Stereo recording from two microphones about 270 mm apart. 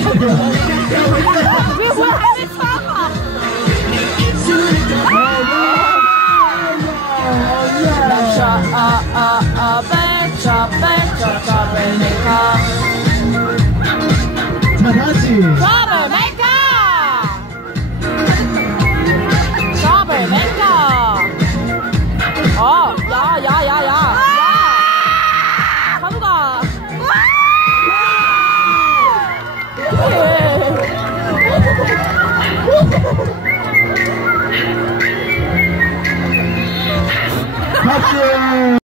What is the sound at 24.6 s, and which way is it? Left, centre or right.
Music, right.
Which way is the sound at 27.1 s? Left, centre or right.
Right.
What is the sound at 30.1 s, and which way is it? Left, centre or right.
Music, centre.